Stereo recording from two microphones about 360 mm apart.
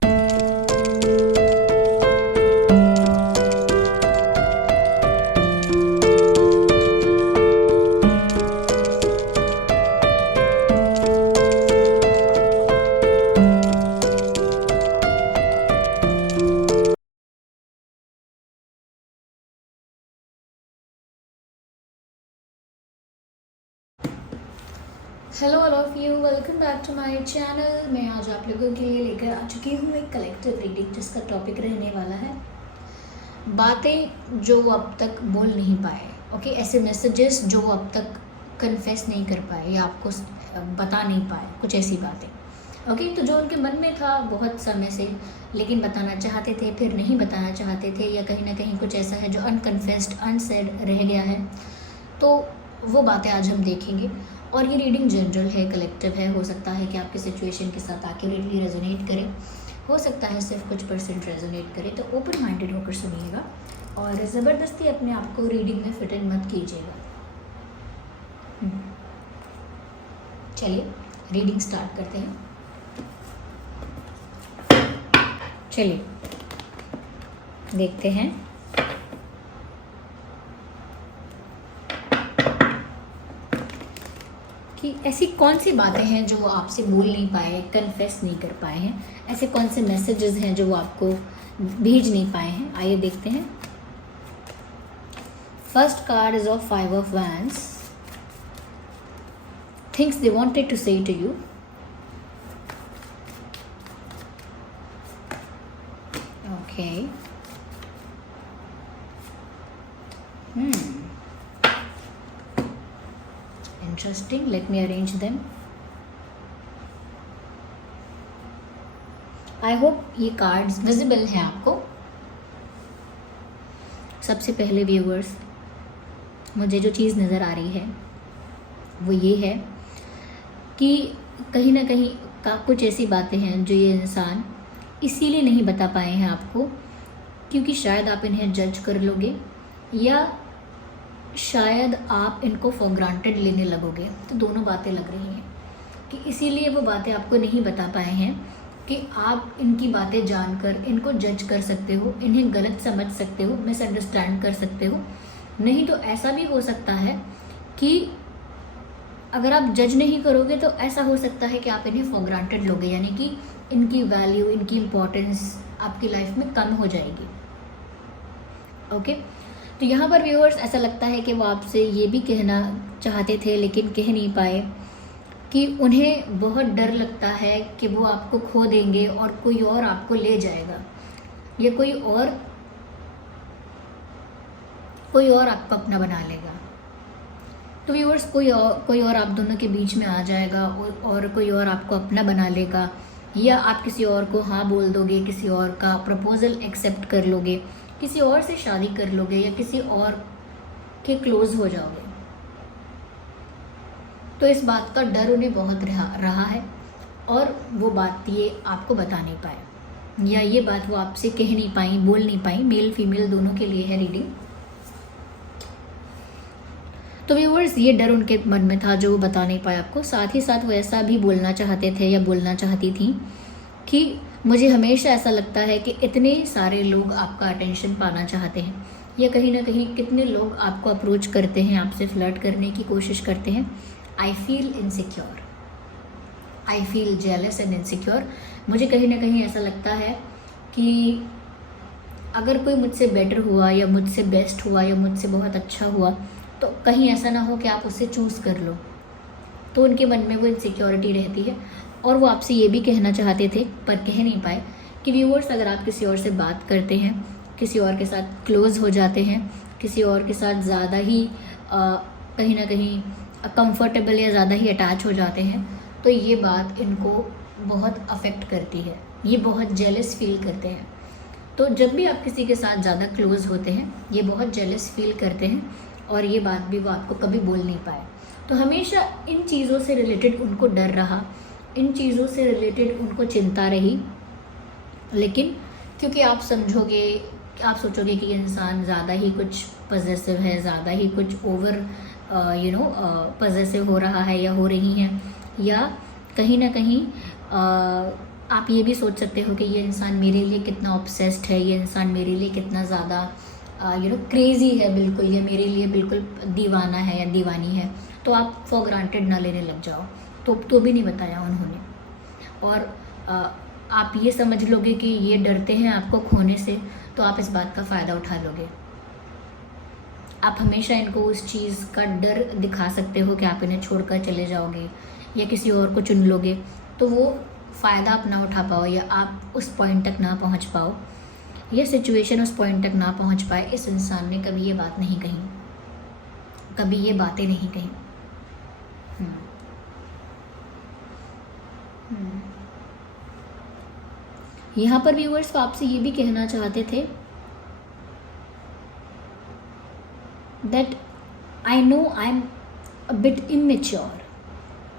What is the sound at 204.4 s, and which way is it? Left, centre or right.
A woman's voice, left.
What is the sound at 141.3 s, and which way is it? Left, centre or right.
A woman's voice, left.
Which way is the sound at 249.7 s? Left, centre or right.
Left.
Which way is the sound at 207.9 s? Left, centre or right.
Left.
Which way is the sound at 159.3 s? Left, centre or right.
Left.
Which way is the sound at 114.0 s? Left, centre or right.
Left.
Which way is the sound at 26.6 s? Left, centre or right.
Left.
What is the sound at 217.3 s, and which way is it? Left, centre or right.
A woman's voice, left.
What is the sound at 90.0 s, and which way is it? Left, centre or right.
A woman's voice, left.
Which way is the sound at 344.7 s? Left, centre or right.
Left.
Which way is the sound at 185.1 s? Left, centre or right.
Left.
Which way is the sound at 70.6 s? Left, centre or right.
Left.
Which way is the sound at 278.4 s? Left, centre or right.
Left.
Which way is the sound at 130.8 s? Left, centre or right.
Left.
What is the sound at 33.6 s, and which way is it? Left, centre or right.
A woman's voice, left.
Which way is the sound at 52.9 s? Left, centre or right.
Left.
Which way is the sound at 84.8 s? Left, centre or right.
Left.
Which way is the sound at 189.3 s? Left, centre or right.
Left.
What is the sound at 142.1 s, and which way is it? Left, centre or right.
A woman's voice, left.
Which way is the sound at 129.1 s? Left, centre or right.
Left.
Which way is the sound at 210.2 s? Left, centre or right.
Left.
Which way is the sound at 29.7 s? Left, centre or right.
Left.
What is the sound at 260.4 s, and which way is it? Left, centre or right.
A woman's voice, left.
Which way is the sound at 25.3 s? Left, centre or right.
Left.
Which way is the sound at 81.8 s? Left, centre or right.
Centre.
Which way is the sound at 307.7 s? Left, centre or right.
Left.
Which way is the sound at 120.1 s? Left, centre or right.
Left.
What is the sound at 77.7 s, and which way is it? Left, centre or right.
A woman's voice, left.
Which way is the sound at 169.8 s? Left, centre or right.
Left.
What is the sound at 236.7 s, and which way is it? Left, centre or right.
A woman's voice, left.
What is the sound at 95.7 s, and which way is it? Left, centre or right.
A woman's voice, left.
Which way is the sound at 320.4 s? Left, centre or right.
Left.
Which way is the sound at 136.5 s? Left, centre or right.
Left.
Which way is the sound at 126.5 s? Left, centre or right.
Left.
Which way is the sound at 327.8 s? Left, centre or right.
Left.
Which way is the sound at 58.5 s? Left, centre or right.
Centre.